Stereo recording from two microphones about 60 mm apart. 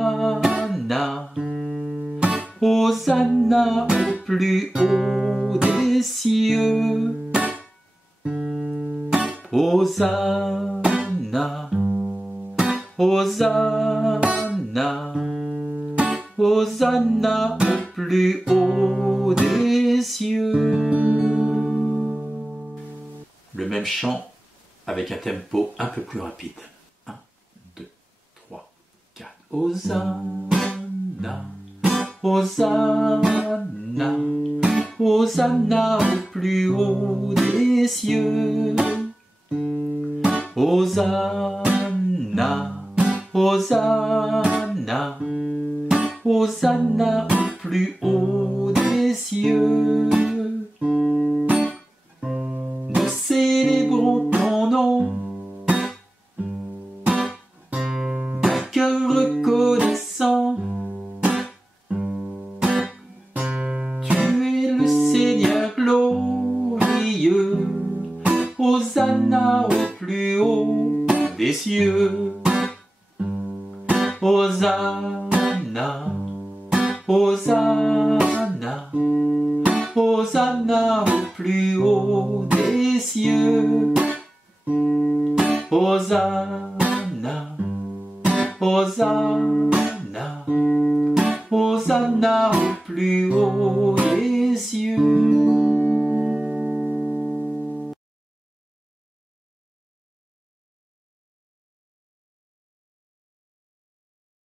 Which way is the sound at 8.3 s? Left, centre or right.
Centre.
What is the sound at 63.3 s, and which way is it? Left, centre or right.
Music, right.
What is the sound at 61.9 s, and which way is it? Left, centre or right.
Music, centre.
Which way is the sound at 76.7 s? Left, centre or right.
Centre.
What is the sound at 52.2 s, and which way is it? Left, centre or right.
Music, centre.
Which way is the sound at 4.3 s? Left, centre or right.
Centre.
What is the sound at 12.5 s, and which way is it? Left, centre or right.
Guitar, centre.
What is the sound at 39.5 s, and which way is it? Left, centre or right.
Music, centre.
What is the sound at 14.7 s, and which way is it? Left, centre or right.
Music, centre.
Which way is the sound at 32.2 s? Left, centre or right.
Centre.